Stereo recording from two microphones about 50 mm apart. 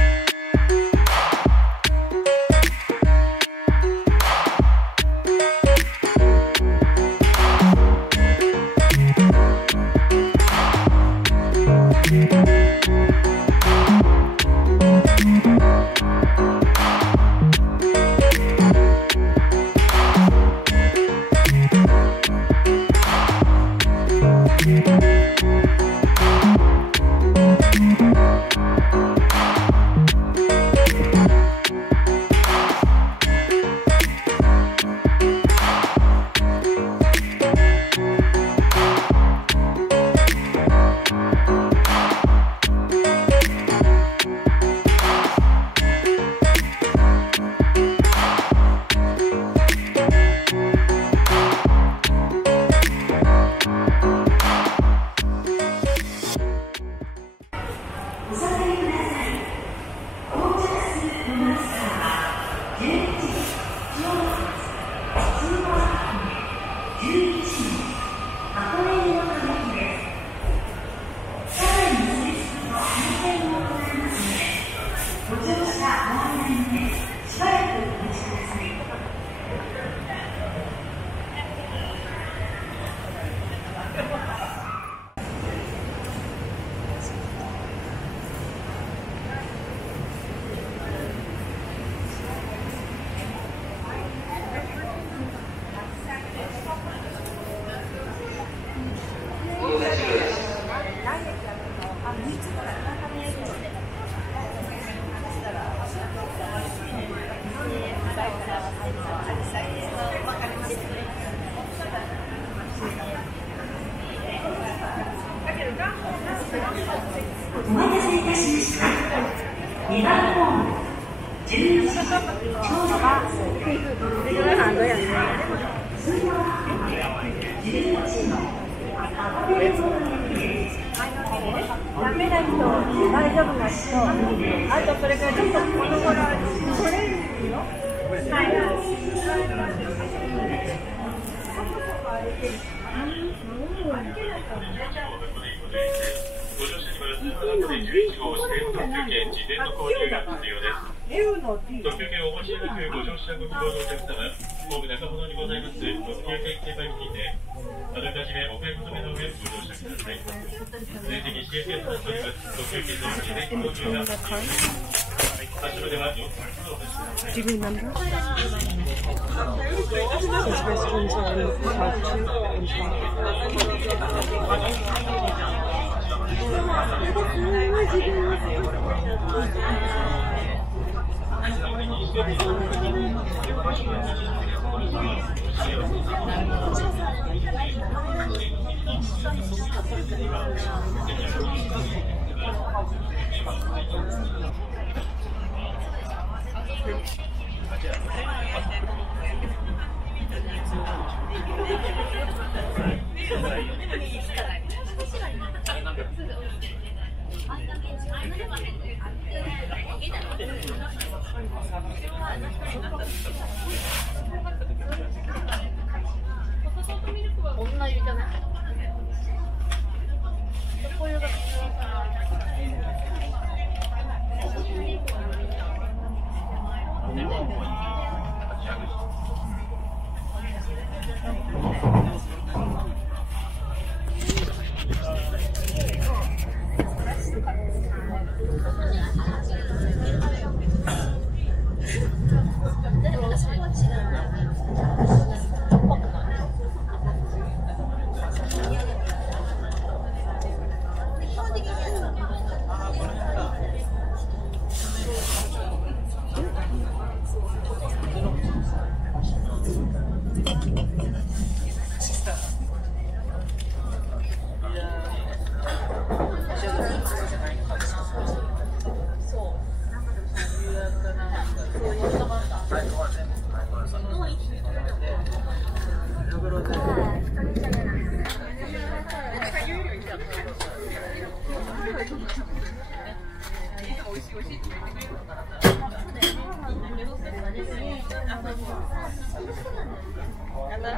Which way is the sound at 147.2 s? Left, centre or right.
Right.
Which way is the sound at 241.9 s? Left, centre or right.
Centre.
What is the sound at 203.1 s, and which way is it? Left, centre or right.
Music, right.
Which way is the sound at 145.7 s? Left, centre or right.
Centre.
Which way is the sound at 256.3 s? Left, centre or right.
Centre.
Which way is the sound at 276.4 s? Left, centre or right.
Right.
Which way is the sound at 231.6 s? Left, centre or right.
Centre.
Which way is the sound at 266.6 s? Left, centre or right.
Centre.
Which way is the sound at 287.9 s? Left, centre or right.
Centre.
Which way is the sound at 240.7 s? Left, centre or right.
Centre.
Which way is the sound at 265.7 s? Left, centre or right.
Centre.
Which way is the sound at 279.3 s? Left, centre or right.
Right.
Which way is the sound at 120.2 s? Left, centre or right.
Centre.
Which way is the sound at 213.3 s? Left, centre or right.
Centre.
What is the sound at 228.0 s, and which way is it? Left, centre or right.
Music, centre.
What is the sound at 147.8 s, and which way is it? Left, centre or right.
Speech, right.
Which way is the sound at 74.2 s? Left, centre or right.
Centre.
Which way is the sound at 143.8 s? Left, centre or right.
Centre.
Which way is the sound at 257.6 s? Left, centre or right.
Centre.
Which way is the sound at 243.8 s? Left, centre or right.
Centre.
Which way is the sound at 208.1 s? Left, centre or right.
Centre.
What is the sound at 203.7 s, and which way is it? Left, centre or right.
Speech, centre.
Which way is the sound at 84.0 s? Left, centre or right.
Centre.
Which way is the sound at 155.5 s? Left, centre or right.
Centre.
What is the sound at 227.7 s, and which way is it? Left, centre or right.
Music, right.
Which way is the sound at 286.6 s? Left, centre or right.
Centre.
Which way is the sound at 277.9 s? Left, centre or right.
Centre.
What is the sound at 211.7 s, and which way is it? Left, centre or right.
Speech, right.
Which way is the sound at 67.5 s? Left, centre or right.
Centre.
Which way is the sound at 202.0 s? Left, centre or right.
Centre.